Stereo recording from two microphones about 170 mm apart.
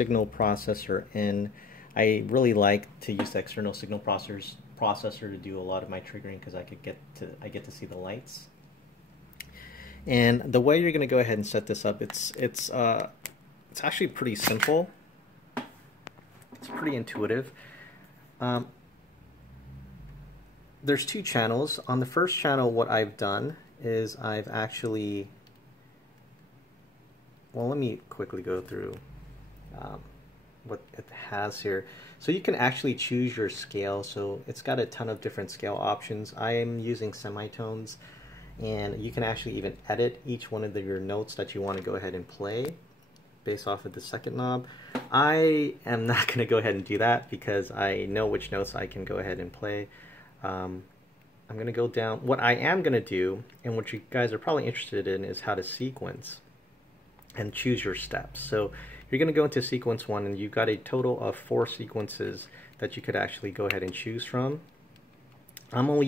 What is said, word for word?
signal processor in. I really like to use the external signal processors processor to do a lot of my triggering because I could get to I get to see the lights. And the way you're going to go ahead and set this up, it's it's uh, it's actually pretty simple. It's pretty intuitive. Um, there's two channels. On the first channel, what I've done is I've actually, well, let me quickly go through um, what it has here. So you can actually choose your scale. So it's got a ton of different scale options. I am using semitones, and you can actually even edit each one of the, your notes that you want to go ahead and play based off of the second knob. I am not going to go ahead and do that because I know which notes I can go ahead and play. Um, I'm going to go down. What I am going to do, and what you guys are probably interested in, is how to sequence and choose your steps. So you're going to go into sequence one, and you've got a total of four sequences that you could actually go ahead and choose from. I'm only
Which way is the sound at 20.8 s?
20° left (ahead or behind).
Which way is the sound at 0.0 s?
50° left (ahead or behind).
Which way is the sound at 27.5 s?
20° left (ahead or behind).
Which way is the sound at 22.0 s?
20° left (ahead or behind).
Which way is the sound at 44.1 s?
25° left (ahead or behind).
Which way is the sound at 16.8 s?
10° left (ahead or behind).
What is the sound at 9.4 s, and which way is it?
Speech, 60° left (ahead or behind).